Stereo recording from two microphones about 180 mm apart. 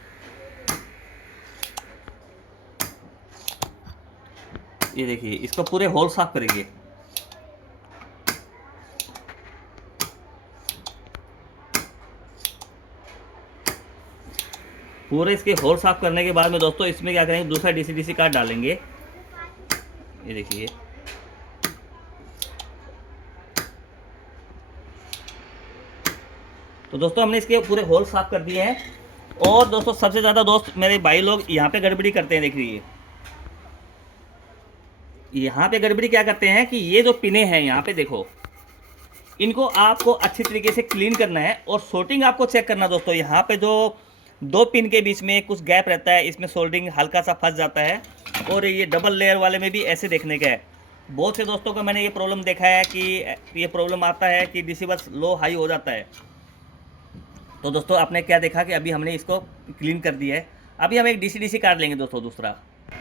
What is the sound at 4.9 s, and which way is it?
Speech, 30° right (ahead or behind).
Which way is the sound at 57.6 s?
45° right (ahead or behind).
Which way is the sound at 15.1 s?
40° right (ahead or behind).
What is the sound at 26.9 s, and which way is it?
Speech, 40° right (ahead or behind).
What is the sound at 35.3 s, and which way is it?
Speech, 45° right (ahead or behind).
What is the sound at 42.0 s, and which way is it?
Speech, 40° right (ahead or behind).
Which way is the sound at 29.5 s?
30° right (ahead or behind).